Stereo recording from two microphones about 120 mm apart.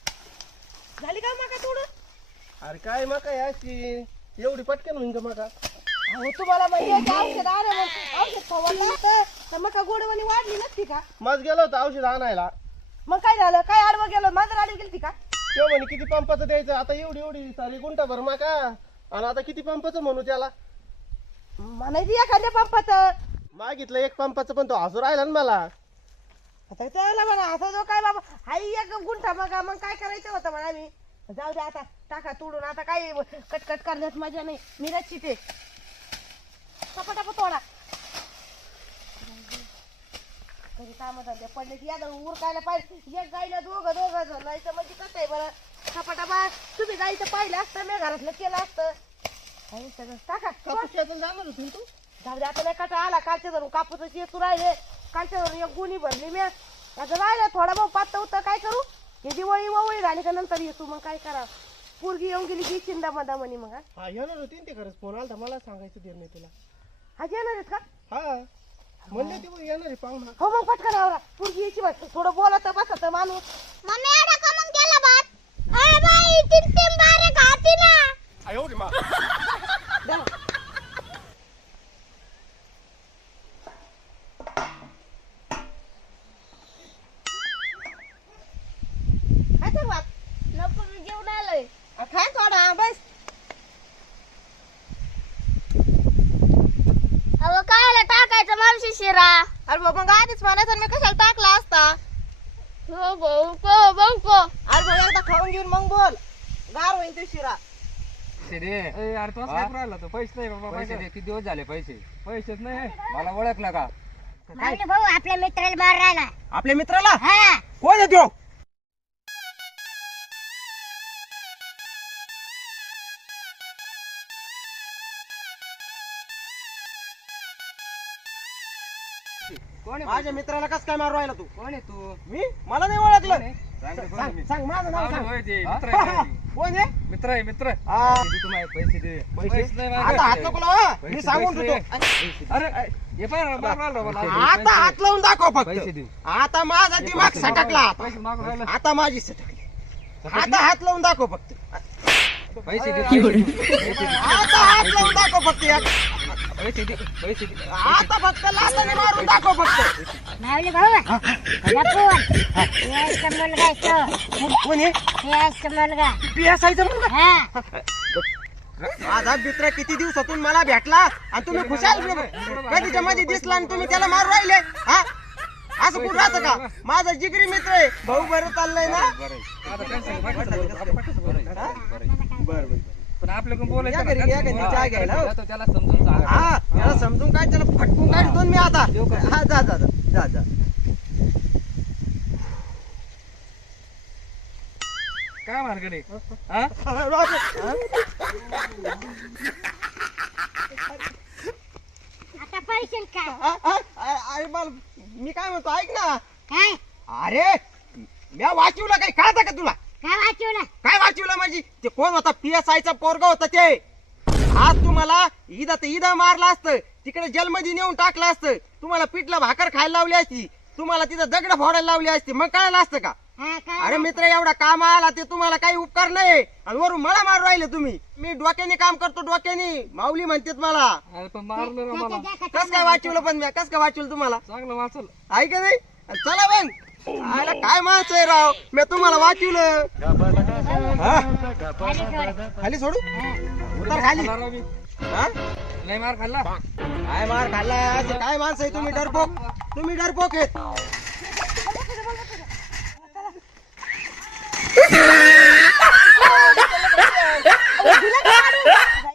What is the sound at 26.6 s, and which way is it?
Speech, 75° left (ahead or behind).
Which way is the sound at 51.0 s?
60° right (ahead or behind).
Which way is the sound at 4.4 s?
20° right (ahead or behind).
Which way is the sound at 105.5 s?
40° left (ahead or behind).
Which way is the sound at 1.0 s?
55° left (ahead or behind).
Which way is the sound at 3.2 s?
Centre (ahead or behind).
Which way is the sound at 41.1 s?
25° right (ahead or behind).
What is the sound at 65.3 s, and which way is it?
Speech, 45° right (ahead or behind).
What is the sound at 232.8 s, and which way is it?
A man's voice, 20° left (ahead or behind).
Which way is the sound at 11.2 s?
20° right (ahead or behind).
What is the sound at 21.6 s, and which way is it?
Speech, 25° left (ahead or behind).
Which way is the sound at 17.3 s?
50° right (ahead or behind).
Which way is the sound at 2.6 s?
15° left (ahead or behind).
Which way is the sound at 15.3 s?
Centre (ahead or behind).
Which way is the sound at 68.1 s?
70° right (ahead or behind).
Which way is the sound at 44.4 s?
15° right (ahead or behind).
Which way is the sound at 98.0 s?
Centre (ahead or behind).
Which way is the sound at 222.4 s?
10° left (ahead or behind).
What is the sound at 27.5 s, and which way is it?
A woman's voice, 30° left (ahead or behind).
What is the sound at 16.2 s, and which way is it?
Speech, 80° right.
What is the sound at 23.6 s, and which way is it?
Speech, 35° right (ahead or behind).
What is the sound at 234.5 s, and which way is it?
Speech, centre (ahead or behind).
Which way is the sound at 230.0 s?
15° left (ahead or behind).